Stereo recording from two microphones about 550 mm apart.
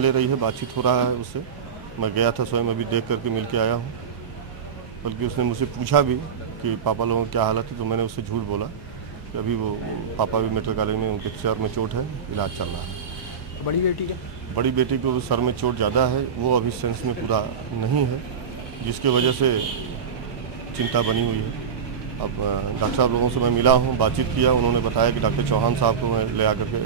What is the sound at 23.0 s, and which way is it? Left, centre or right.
Speech, right.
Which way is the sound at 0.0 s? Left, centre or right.
Right.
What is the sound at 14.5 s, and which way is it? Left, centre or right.
A man's voice, right.